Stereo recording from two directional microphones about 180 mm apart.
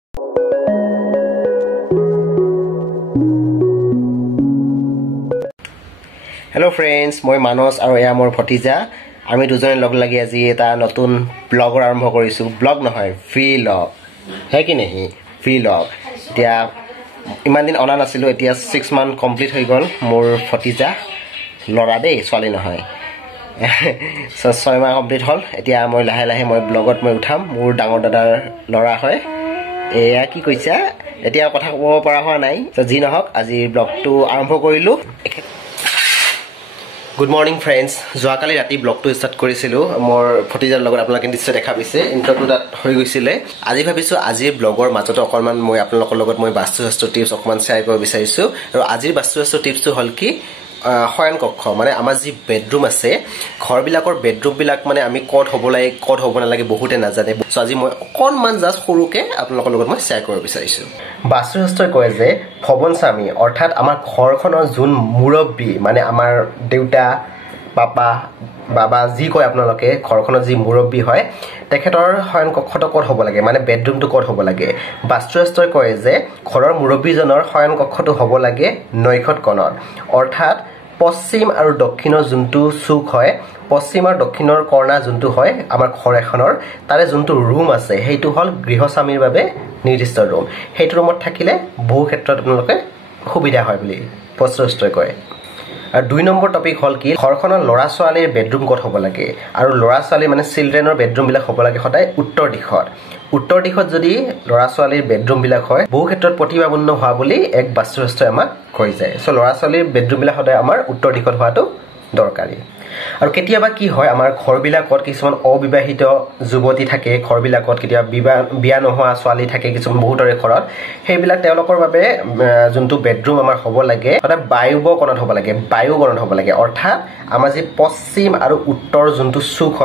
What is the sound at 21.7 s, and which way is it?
Speech, 10° left (ahead or behind).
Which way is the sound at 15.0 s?
15° left (ahead or behind).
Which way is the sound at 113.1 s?
Centre (ahead or behind).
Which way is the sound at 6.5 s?
15° left (ahead or behind).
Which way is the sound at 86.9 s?
5° left (ahead or behind).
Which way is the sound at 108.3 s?
Centre (ahead or behind).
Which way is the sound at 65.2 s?
Centre (ahead or behind).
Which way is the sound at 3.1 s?
Centre (ahead or behind).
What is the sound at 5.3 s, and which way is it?
Music, centre (ahead or behind).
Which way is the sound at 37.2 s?
5° right (ahead or behind).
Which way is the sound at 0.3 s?
Centre (ahead or behind).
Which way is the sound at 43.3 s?
5° left (ahead or behind).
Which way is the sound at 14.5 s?
Centre (ahead or behind).